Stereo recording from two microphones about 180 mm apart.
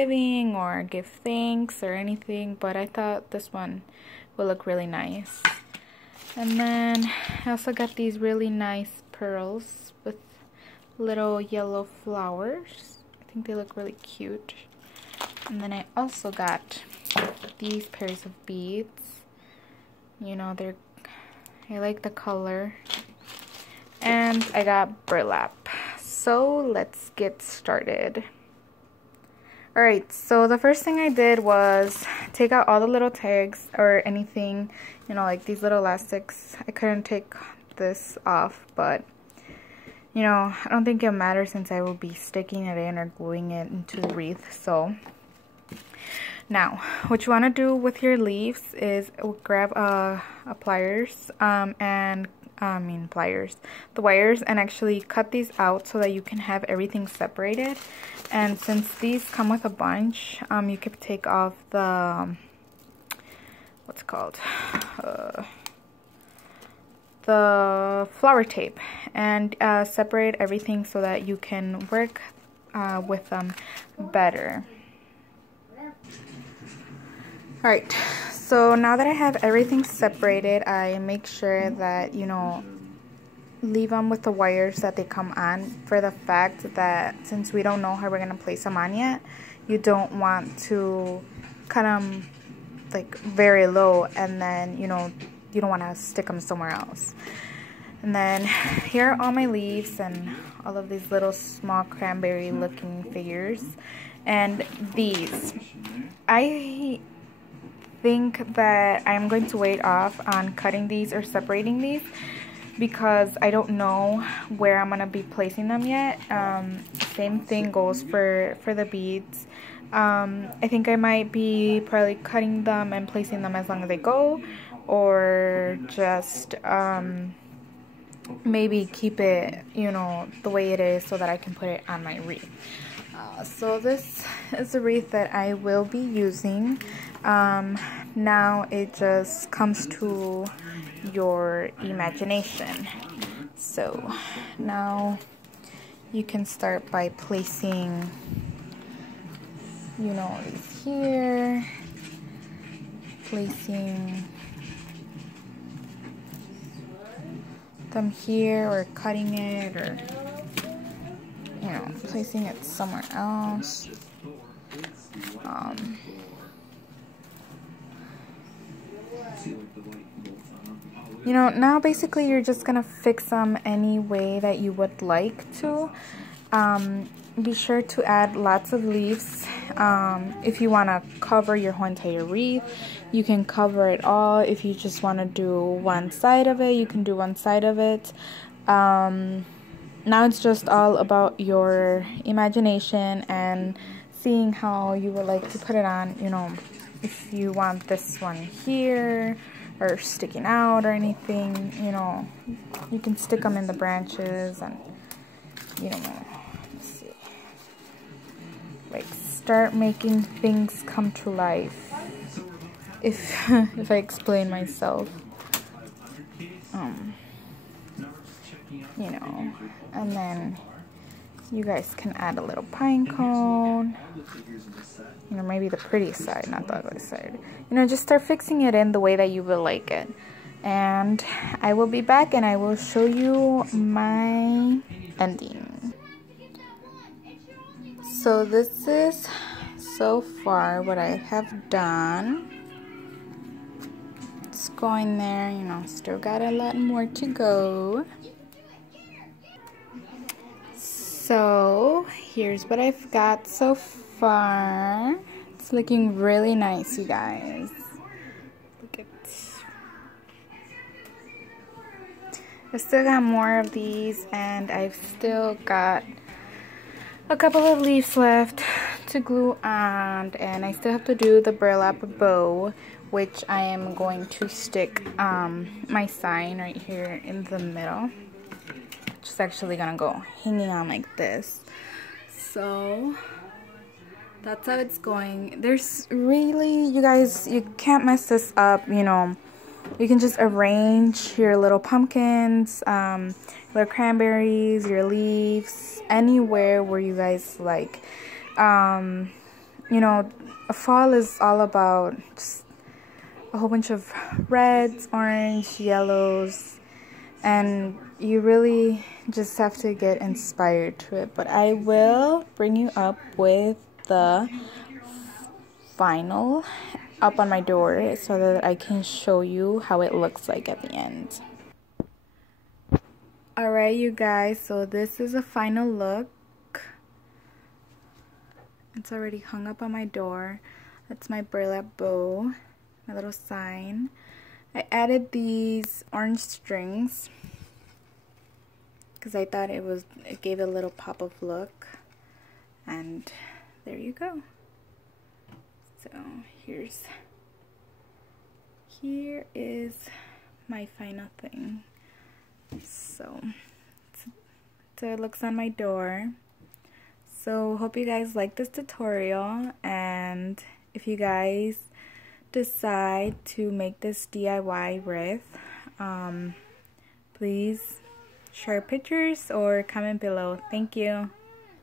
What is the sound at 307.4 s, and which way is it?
A woman's voice, centre (ahead or behind).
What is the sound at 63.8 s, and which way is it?
Speech, 10° left (ahead or behind).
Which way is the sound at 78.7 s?
5° left (ahead or behind).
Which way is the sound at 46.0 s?
5° left (ahead or behind).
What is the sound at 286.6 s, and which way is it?
A woman's voice, 15° left (ahead or behind).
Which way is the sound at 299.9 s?
10° left (ahead or behind).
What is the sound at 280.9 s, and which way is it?
A woman's voice, 40° left (ahead or behind).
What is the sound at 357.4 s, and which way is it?
Speech, 10° left (ahead or behind).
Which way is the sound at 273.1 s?
20° right (ahead or behind).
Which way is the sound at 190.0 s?
20° left (ahead or behind).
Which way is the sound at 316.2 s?
25° left (ahead or behind).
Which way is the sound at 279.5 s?
5° left (ahead or behind).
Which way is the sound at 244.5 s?
5° right (ahead or behind).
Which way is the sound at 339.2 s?
10° left (ahead or behind).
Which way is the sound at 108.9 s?
5° left (ahead or behind).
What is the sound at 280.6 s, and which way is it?
Speech, 25° left (ahead or behind).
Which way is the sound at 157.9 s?
5° left (ahead or behind).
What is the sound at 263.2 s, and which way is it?
Speech, 5° left (ahead or behind).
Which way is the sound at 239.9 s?
25° left (ahead or behind).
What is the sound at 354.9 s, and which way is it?
Speech, 10° left (ahead or behind).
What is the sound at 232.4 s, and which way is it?
A woman's voice, 15° left (ahead or behind).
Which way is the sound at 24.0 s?
5° left (ahead or behind).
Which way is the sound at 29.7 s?
20° left (ahead or behind).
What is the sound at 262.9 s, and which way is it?
Speech, 15° left (ahead or behind).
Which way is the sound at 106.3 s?
40° left (ahead or behind).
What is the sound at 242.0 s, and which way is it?
Speech, 5° left (ahead or behind).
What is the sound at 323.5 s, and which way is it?
A woman's voice, 15° left (ahead or behind).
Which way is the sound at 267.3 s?
10° left (ahead or behind).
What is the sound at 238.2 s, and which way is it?
Speech, 20° left (ahead or behind).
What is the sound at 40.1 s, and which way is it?
Speech, 10° left (ahead or behind).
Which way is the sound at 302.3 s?
10° left (ahead or behind).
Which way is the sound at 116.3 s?
5° left (ahead or behind).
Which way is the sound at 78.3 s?
15° left (ahead or behind).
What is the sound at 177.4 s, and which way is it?
A woman's voice, 15° left (ahead or behind).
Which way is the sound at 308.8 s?
20° left (ahead or behind).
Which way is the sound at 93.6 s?
15° left (ahead or behind).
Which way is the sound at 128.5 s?
Centre (ahead or behind).